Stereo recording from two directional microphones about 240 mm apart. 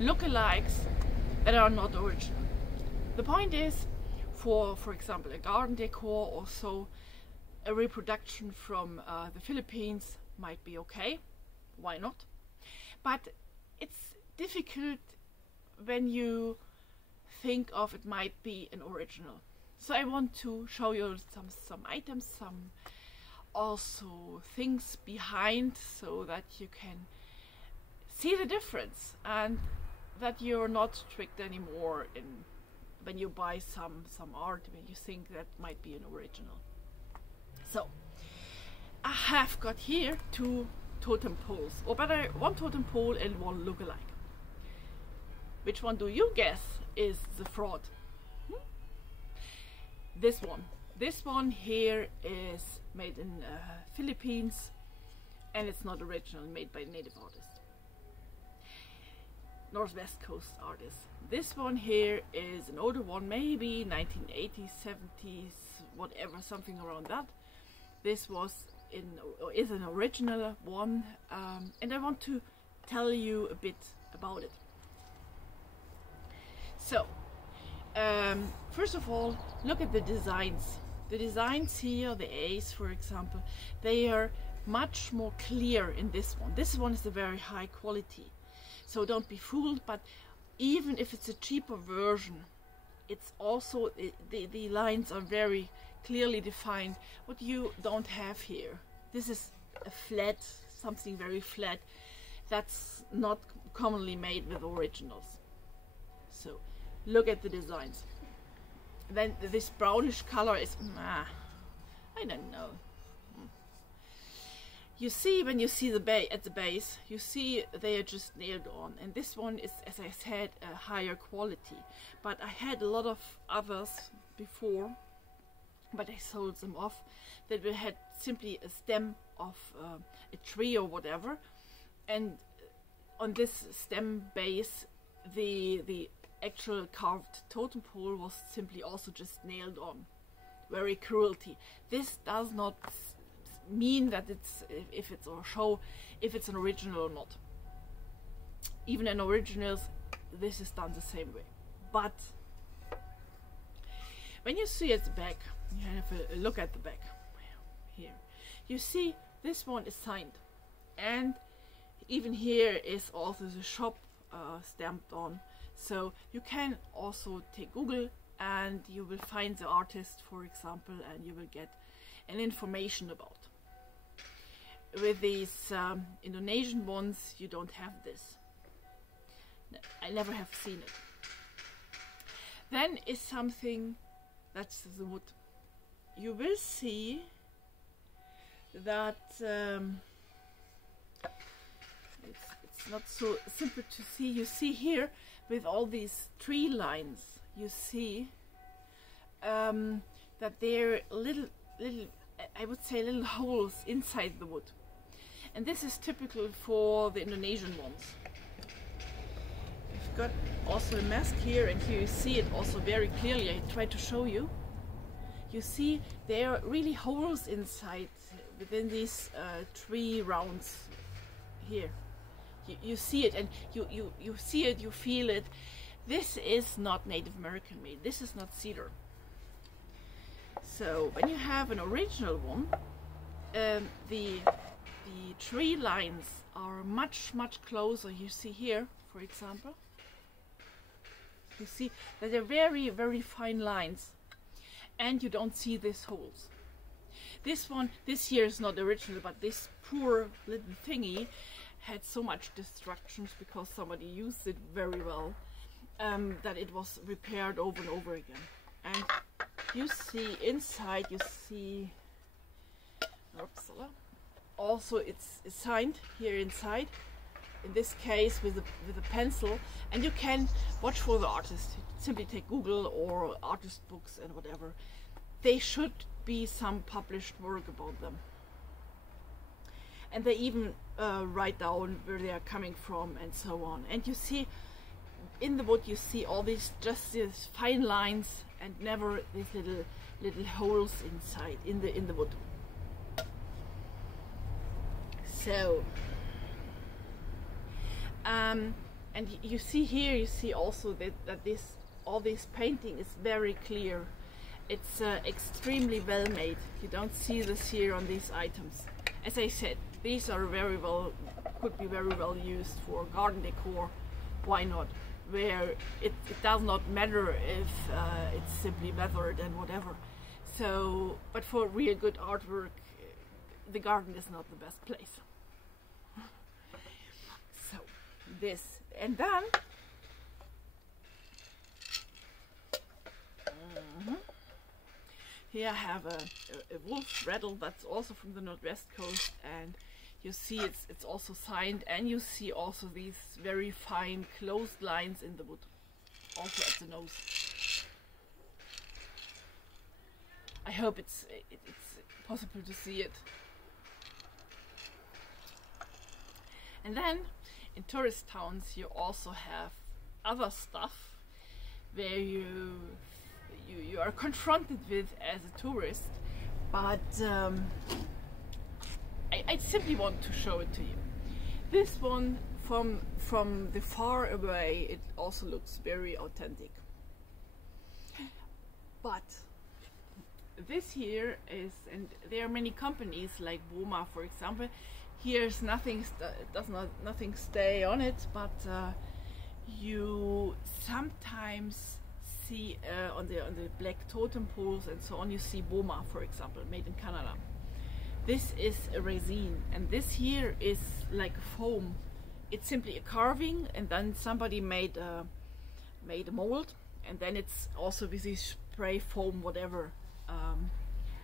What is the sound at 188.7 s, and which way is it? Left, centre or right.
Speech, centre.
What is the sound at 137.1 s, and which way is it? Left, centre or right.
Speech, centre.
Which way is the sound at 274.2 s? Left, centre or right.
Centre.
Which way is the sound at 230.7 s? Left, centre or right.
Centre.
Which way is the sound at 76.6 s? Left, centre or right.
Centre.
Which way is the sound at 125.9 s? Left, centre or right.
Centre.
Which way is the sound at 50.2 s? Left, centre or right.
Centre.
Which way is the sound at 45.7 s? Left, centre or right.
Centre.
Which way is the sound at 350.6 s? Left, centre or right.
Centre.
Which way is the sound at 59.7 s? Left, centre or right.
Centre.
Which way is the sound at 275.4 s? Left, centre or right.
Centre.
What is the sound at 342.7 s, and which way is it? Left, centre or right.
Speech, centre.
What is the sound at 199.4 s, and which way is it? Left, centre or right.
Speech, centre.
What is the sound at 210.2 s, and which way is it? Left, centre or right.
Speech, centre.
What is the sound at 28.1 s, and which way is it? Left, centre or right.
Speech, centre.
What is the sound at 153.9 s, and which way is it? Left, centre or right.
A woman's voice, centre.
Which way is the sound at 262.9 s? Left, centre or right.
Centre.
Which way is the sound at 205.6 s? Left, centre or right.
Centre.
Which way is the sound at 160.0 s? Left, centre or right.
Centre.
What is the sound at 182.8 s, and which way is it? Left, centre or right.
Speech, centre.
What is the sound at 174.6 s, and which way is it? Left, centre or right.
Speech, centre.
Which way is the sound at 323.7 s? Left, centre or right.
Centre.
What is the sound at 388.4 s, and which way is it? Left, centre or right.
Speech, centre.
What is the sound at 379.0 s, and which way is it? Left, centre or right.
A woman's voice, centre.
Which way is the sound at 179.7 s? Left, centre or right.
Centre.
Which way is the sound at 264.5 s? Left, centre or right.
Centre.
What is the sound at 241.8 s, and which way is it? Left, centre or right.
A woman's voice, centre.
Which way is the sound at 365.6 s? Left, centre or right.
Centre.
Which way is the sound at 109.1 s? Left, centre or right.
Centre.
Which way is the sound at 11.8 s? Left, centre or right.
Centre.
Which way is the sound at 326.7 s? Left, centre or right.
Centre.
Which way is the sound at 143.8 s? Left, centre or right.
Centre.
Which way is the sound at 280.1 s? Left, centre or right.
Centre.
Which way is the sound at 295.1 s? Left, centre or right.
Centre.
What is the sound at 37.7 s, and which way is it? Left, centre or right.
A woman's voice, centre.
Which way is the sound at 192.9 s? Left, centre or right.
Centre.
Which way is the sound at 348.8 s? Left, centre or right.
Centre.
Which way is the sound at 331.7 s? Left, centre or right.
Centre.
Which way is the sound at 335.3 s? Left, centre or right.
Centre.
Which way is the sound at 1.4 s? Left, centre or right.
Centre.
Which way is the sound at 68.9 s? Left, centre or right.
Centre.